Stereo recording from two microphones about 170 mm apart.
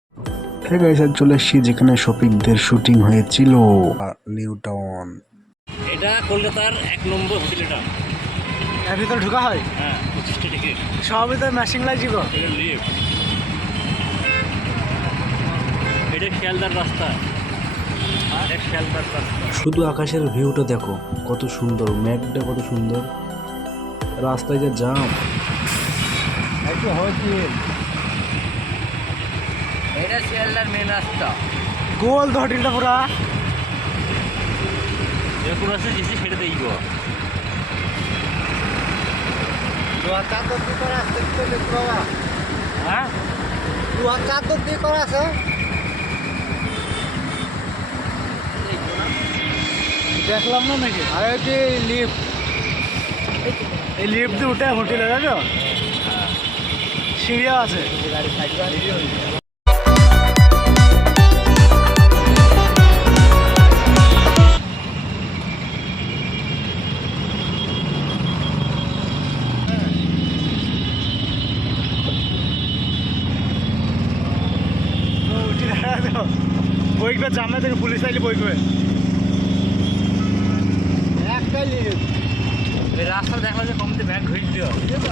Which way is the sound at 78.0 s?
5° right (ahead or behind).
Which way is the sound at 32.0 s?
15° left (ahead or behind).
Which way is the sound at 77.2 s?
5° right (ahead or behind).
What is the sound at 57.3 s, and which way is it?
Speech, centre (ahead or behind).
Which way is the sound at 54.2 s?
5° right (ahead or behind).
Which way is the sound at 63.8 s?
Centre (ahead or behind).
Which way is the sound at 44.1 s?
30° right (ahead or behind).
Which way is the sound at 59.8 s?
Centre (ahead or behind).